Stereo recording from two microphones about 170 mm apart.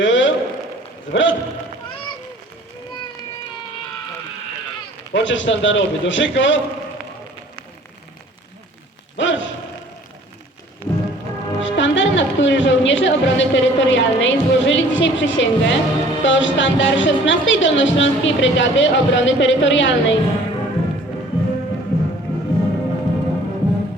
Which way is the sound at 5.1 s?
90° left.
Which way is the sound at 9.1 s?
90° left.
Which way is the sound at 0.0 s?
90° left.